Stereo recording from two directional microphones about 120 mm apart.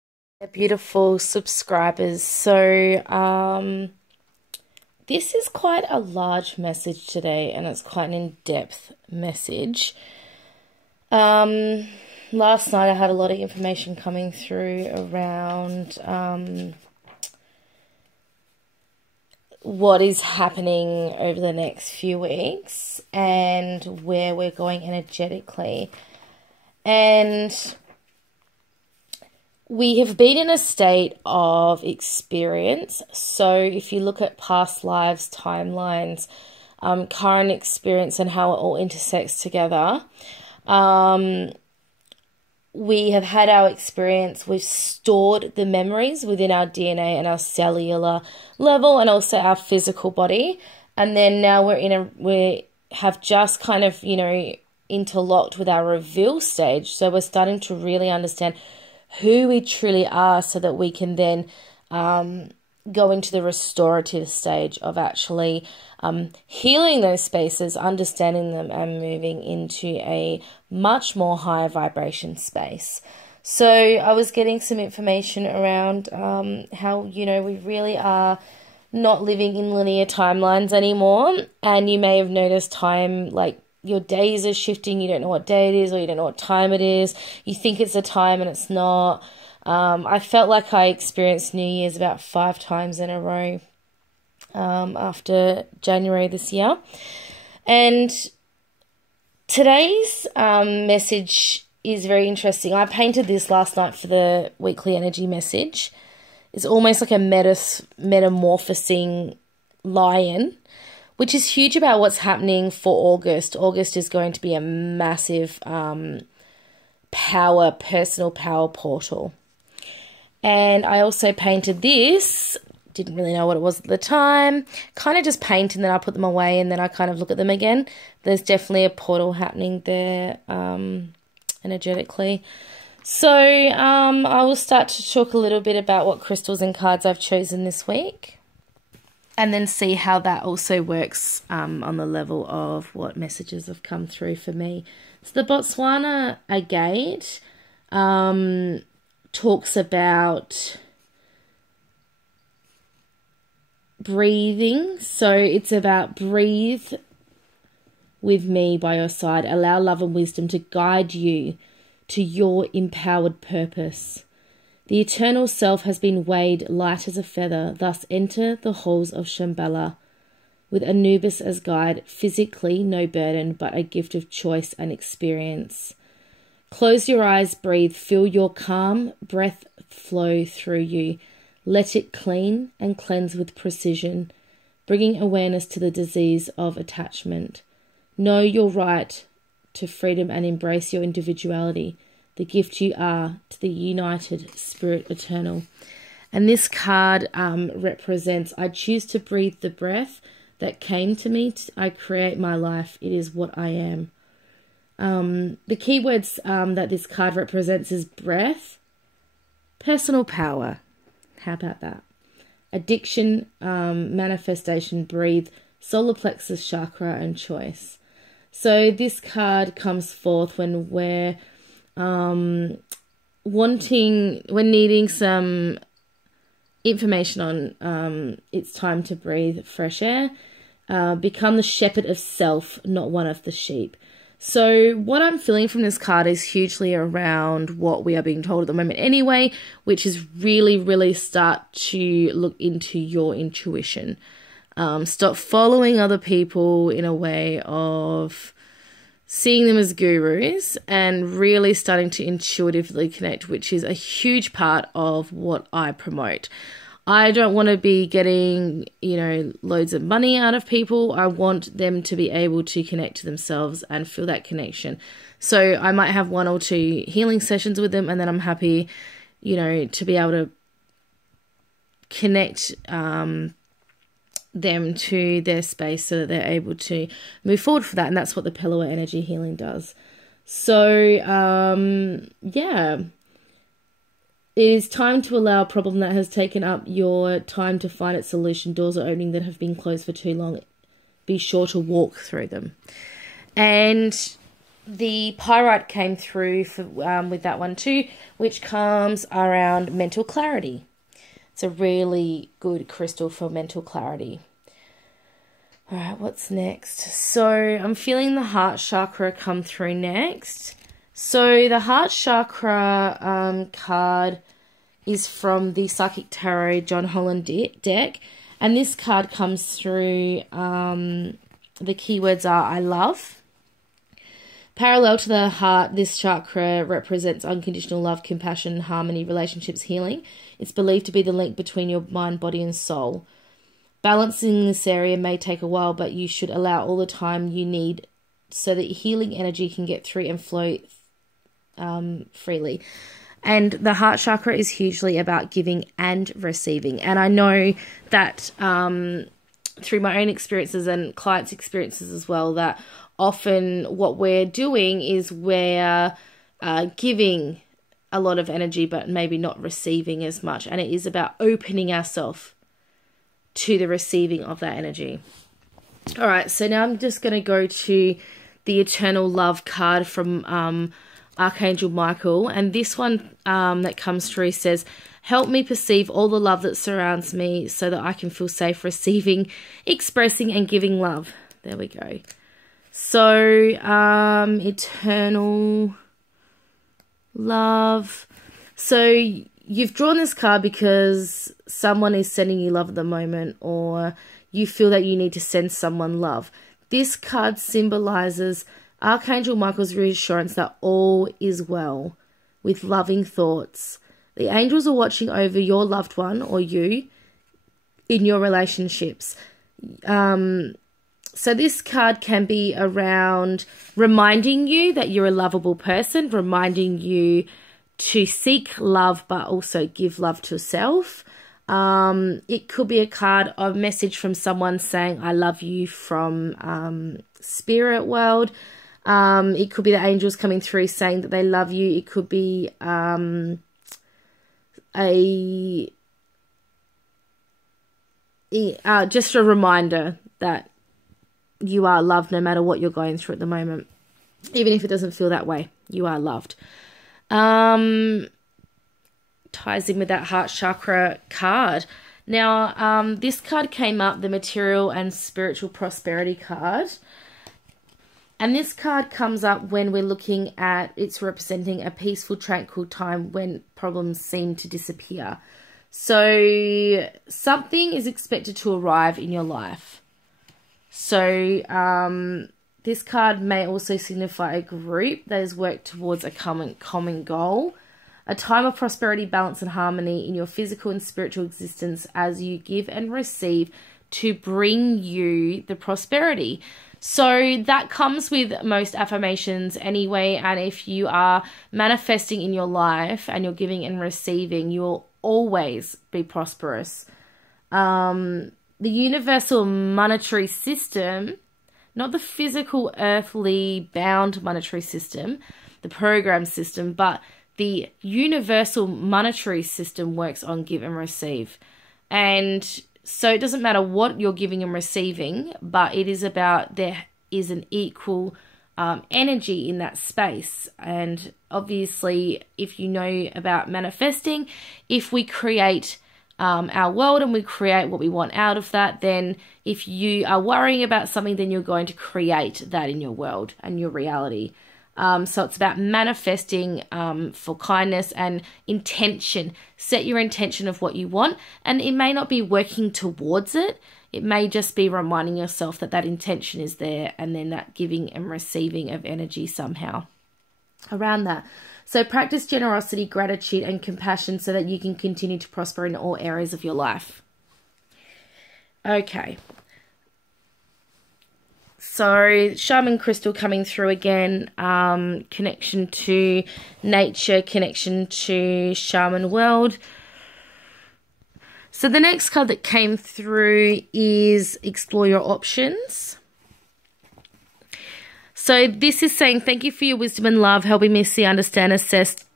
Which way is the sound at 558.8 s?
Centre (ahead or behind).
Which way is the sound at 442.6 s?
20° right (ahead or behind).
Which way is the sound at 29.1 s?
90° right.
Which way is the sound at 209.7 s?
50° right (ahead or behind).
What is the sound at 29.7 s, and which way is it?
Speech, 65° right (ahead or behind).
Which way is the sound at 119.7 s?
55° right (ahead or behind).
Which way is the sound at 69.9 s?
50° right (ahead or behind).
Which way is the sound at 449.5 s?
10° right (ahead or behind).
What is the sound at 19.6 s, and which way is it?
Speech, 40° right (ahead or behind).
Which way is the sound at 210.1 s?
30° right (ahead or behind).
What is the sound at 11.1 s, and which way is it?
Speech, 90° right.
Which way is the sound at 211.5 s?
45° right (ahead or behind).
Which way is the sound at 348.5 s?
10° left (ahead or behind).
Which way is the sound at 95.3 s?
45° right (ahead or behind).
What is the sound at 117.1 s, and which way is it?
Speech, 45° right (ahead or behind).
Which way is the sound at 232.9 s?
55° right (ahead or behind).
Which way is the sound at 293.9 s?
Centre (ahead or behind).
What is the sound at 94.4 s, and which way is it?
Speech, 90° right.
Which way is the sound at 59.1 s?
45° right (ahead or behind).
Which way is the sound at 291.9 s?
35° right (ahead or behind).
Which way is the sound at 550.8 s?
20° right (ahead or behind).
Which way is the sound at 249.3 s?
35° right (ahead or behind).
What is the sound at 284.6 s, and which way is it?
A woman's voice, 60° right (ahead or behind).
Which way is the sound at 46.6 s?
65° right (ahead or behind).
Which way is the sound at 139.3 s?
25° right (ahead or behind).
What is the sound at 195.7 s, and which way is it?
Speech, 30° right (ahead or behind).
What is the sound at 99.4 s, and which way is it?
A woman's voice, 75° right (ahead or behind).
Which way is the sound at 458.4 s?
15° right (ahead or behind).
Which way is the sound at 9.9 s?
75° right (ahead or behind).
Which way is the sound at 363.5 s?
Centre (ahead or behind).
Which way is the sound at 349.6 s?
5° left (ahead or behind).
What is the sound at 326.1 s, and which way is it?
Speech, 40° right (ahead or behind).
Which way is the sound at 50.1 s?
80° right.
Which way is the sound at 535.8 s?
5° right (ahead or behind).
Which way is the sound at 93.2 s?
70° right (ahead or behind).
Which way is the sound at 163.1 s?
60° right (ahead or behind).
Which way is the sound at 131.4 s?
40° right (ahead or behind).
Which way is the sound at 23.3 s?
90° right.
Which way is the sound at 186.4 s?
60° right (ahead or behind).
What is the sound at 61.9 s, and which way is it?
Speech, 75° right (ahead or behind).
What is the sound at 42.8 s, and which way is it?
Speech, 90° right.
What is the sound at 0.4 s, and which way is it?
Speech, 25° right (ahead or behind).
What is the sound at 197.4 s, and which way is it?
Speech, 55° right (ahead or behind).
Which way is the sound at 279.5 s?
60° right (ahead or behind).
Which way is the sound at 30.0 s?
40° right (ahead or behind).